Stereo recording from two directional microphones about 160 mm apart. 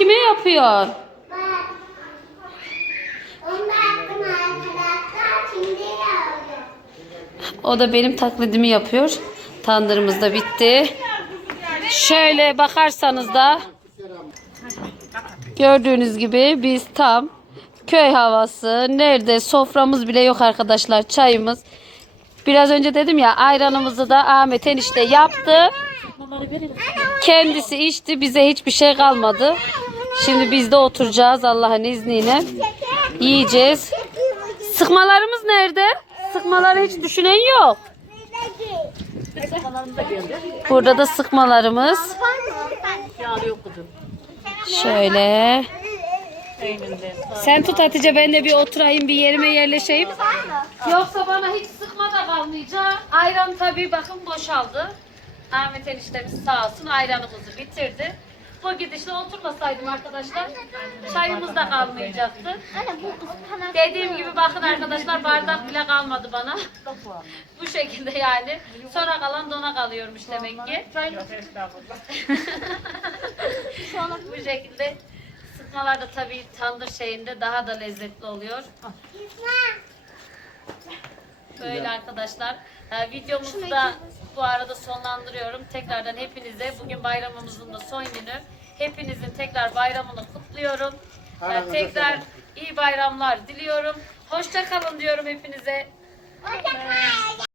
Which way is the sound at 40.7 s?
Centre (ahead or behind).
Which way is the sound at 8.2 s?
5° left (ahead or behind).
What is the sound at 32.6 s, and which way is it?
Children playing, 25° right (ahead or behind).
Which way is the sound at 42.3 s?
25° right (ahead or behind).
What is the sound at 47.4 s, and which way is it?
A woman's voice, 50° left (ahead or behind).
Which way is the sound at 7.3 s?
Centre (ahead or behind).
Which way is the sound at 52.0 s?
25° right (ahead or behind).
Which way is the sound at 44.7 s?
Centre (ahead or behind).